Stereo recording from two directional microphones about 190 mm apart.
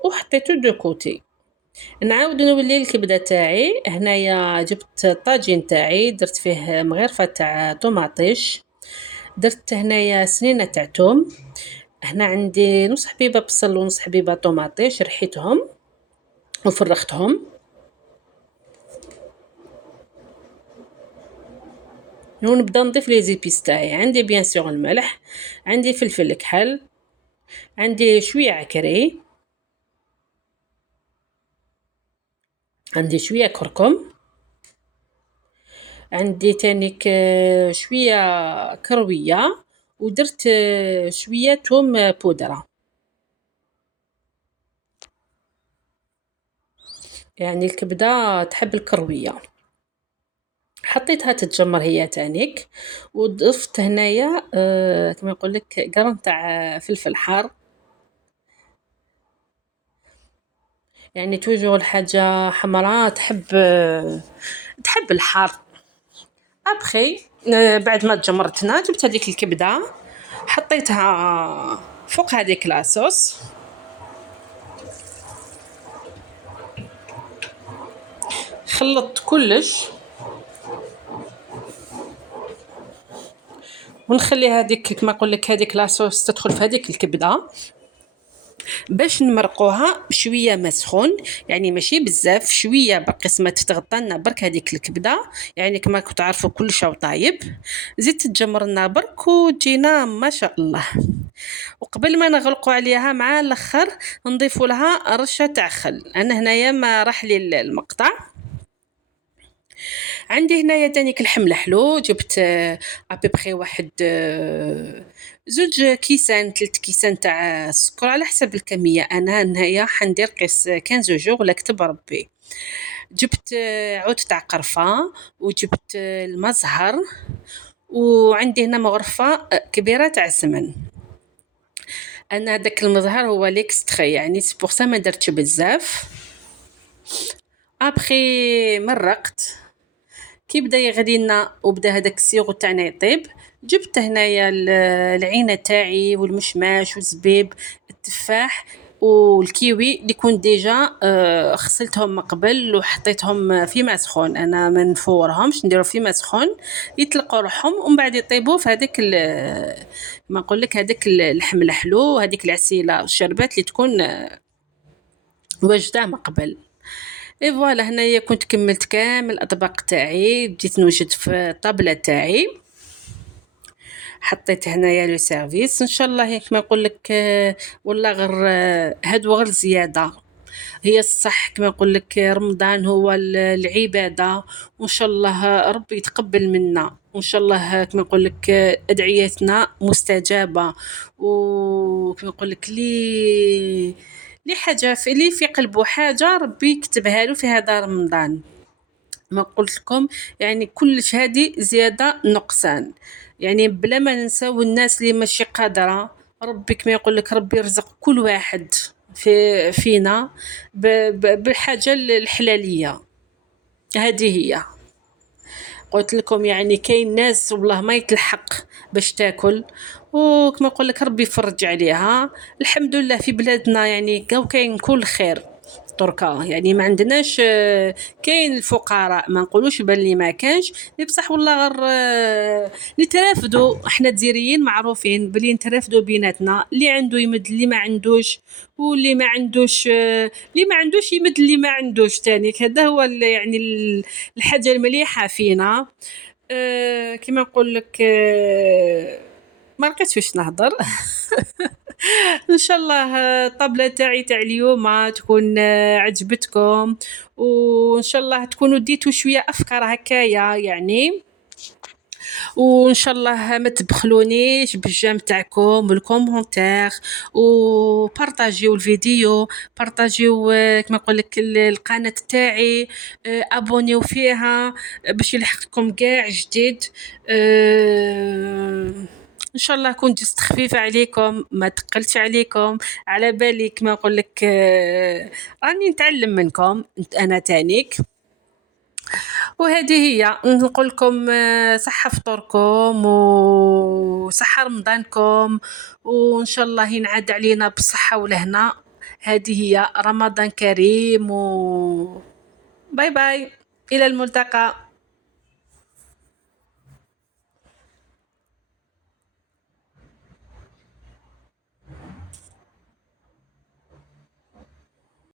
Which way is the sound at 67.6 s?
15° right (ahead or behind).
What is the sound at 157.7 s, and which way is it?
Speech, 45° right (ahead or behind).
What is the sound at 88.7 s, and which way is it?
A woman's voice, 50° right (ahead or behind).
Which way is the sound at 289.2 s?
50° right (ahead or behind).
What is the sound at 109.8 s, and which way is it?
Speech, 60° right (ahead or behind).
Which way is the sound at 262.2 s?
40° right (ahead or behind).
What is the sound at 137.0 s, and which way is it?
Sneeze, 35° right (ahead or behind).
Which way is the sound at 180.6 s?
45° right (ahead or behind).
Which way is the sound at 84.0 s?
30° right (ahead or behind).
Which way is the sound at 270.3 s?
50° right (ahead or behind).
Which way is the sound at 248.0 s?
45° right (ahead or behind).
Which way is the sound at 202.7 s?
50° right (ahead or behind).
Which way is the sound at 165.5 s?
50° right (ahead or behind).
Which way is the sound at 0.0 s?
30° right (ahead or behind).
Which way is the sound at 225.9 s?
45° right (ahead or behind).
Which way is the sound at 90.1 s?
45° right (ahead or behind).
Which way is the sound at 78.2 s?
30° right (ahead or behind).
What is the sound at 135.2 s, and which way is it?
Speech, 45° right (ahead or behind).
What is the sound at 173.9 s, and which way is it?
Speech, 45° right (ahead or behind).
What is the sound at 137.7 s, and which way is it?
Speech, 50° right (ahead or behind).